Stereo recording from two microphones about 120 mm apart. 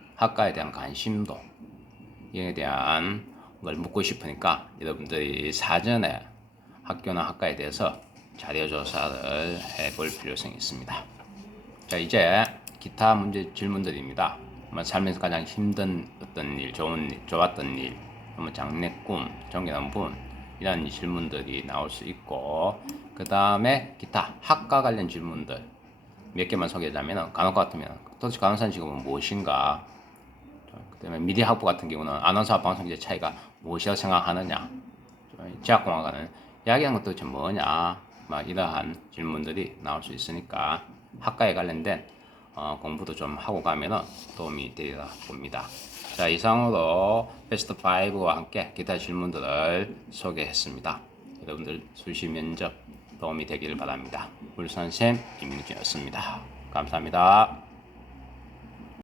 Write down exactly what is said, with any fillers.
학과에 대한 관심도 에 대한 걸 묻고 싶으니까 여러분들이 사전에 학교나 학과에 대해서 자료조사를 해볼 필요성이 있습니다. 자, 이제 기타 문제 질문들입니다. 살면서 가장 힘든 어떤 일, 좋은 일, 좋았던 일, 장래꿈, 존경하는 분, 이런 질문들이 나올 수 있고, 그 다음에 기타 학과 관련 질문들 몇 개만 소개하자면, 간호과 같으면 도대체 간호사는 직업은 무엇인가, 그 다음에 미디어 학부 같은 경우는 아나운서와 방송기자 차이가 무엇이라고 생각하느냐, 제약공학과는 약이란 것도 도대체 뭐냐, 막 이러한 질문들이 나올 수 있으니까 학과에 관련된 어, 공부도 좀 하고 가면 도움이 되리라 봅니다. 자, 이상으로 베스트 파이브와 함께 기타 질문들을 소개했습니다. 여러분들 수시 면접 도움이 되기를 바랍니다. 울산쌤 임민규였습니다. 감사합니다.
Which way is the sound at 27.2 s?
35° right (ahead or behind).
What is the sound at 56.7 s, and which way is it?
Speech, 5° right (ahead or behind).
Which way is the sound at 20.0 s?
5° left (ahead or behind).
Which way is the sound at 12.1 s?
Centre (ahead or behind).